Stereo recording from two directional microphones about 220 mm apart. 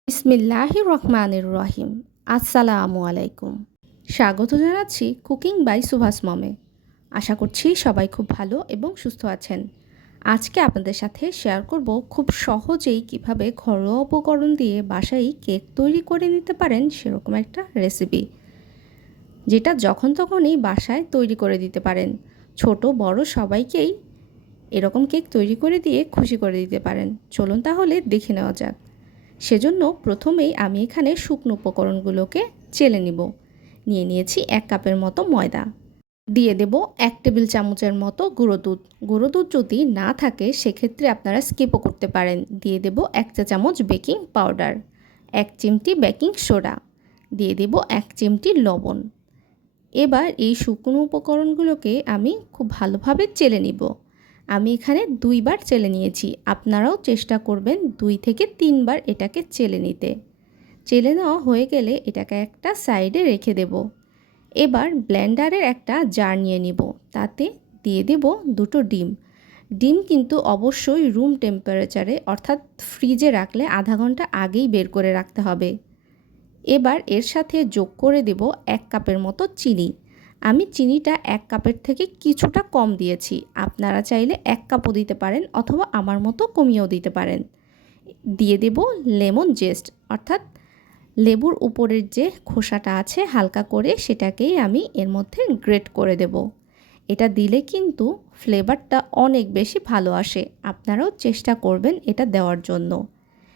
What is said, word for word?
বিসমিল্লাহির রহমানির রহিম। আসসালামু আলাইকুম। স্বাগত জানাচ্ছি কুকিং বাই সুভাষ মমে। আশা করছি সবাই খুব ভালো এবং সুস্থ আছেন। আজকে আপনাদের সাথে শেয়ার করব খুব সহজেই কিভাবে ঘরোয়া উপকরণ দিয়ে বাসায় কেক তৈরি করে নিতে পারেন সেরকম একটা রেসিপি, যেটা যখন তখনই বাসায় তৈরি করে দিতে পারেন। ছোট বড় সবাইকেই এরকম কেক তৈরি করে দিয়ে খুশি করে দিতে পারেন। চলুন তাহলে দেখে নেওয়া যাক। সেজন্য প্রথমেই আমি এখানে শুকনো উপকরণগুলোকে চেলে নিব। নিয়ে নিয়েছি এক কাপের মতো ময়দা, দিয়ে দেব এক টেবিল চামচের মতো গুঁড়ো দুধ। গুঁড়ো দুধ যদি না থাকে সেক্ষেত্রে আপনারা স্কিপও করতে পারেন। দিয়ে দেব এক চা চামচ বেকিং পাউডার, এক চিমটি বেকিং সোডা, দিয়ে দেব এক চিমটি লবণ। এবার এই শুকনো উপকরণগুলোকে আমি খুব ভালোভাবে চেলে নিব। আমি এখানে দুইবার চেলে নিয়েছি, আপনারাও চেষ্টা করবেন দুই থেকে তিনবার এটাকে চেলে নিতে। চেলে নেওয়া হয়ে গেলে এটাকে একটা সাইডে রেখে দেব। এবার ব্লেন্ডারের একটা জার নিয়ে নিব, তাতে দিয়ে দেব দুটো ডিম। ডিম কিন্তু অবশ্যই রুম টেম্পারেচারে অর্থাৎ ফ্রিজে রাখলে আধা ঘন্টা আগেই বের করে রাখতে হবে। এবার এর সাথে যোগ করে দেব এক কাপের মতো চিনি। আমি চিনিটা এক কাপের থেকে কিছুটা কম দিয়েছি, আপনারা চাইলে এক কাপও দিতে পারেন অথবা আমার মতো কমিয়েও দিতে পারেন। দিয়ে দেব লেমন জেস্ট, অর্থাৎ লেবুর উপরের যে খোসাটা আছে হালকা করে সেটাকেই আমি এর মধ্যে গ্রেট করে দেব। এটা দিলে কিন্তু ফ্লেভারটা অনেক বেশি ভালো আসে, আপনারাও চেষ্টা করবেন এটা দেওয়ার জন্য।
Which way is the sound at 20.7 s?
45° right (ahead or behind).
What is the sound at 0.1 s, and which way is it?
A woman's voice, 45° right (ahead or behind).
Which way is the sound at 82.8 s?
40° right (ahead or behind).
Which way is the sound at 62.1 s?
45° right (ahead or behind).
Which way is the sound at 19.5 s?
45° right (ahead or behind).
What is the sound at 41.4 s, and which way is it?
Speech, 40° right (ahead or behind).